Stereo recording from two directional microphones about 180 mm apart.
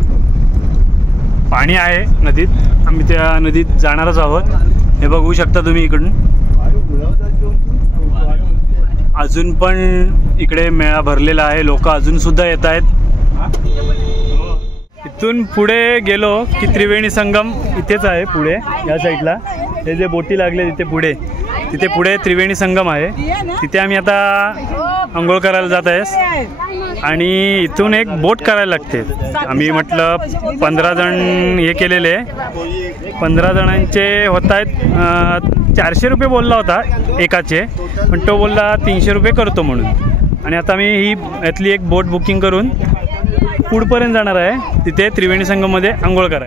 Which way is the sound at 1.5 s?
10° left (ahead or behind).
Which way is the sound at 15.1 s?
10° left (ahead or behind).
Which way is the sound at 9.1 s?
15° left (ahead or behind).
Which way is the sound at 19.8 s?
5° left (ahead or behind).